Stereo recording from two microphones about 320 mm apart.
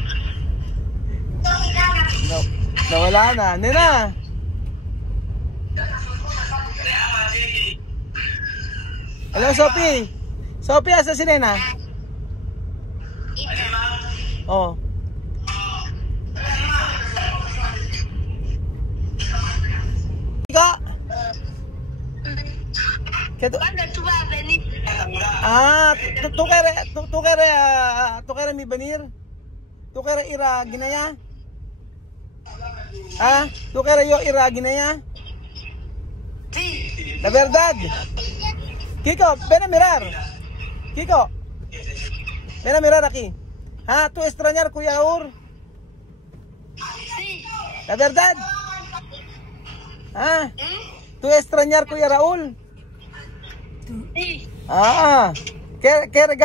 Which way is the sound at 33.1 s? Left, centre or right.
Centre.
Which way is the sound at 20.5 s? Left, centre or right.
Left.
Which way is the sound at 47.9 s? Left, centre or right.
Centre.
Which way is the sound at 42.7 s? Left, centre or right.
Left.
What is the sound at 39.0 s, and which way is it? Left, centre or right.
A man's voice, left.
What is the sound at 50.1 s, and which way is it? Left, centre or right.
A man's voice, centre.